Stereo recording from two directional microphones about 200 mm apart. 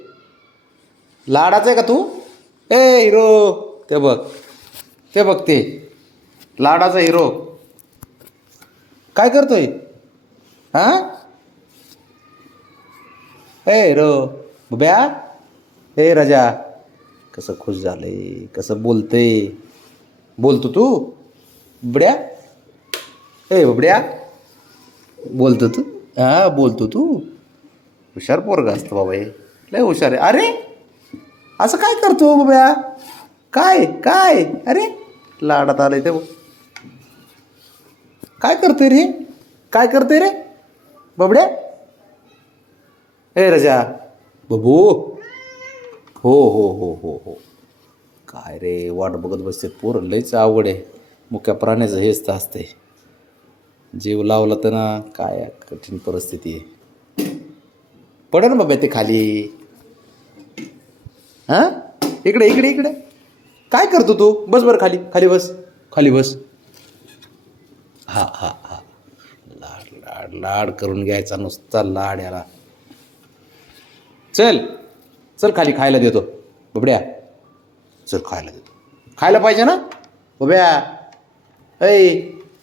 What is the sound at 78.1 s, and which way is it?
A woman's voice, 15° right (ahead or behind).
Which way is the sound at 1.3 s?
20° right (ahead or behind).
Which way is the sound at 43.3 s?
10° right (ahead or behind).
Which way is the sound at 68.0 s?
40° right (ahead or behind).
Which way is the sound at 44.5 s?
25° right (ahead or behind).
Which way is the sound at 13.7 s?
25° right (ahead or behind).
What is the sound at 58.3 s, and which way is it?
Speech, 30° right (ahead or behind).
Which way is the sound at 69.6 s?
30° right (ahead or behind).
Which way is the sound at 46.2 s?
25° right (ahead or behind).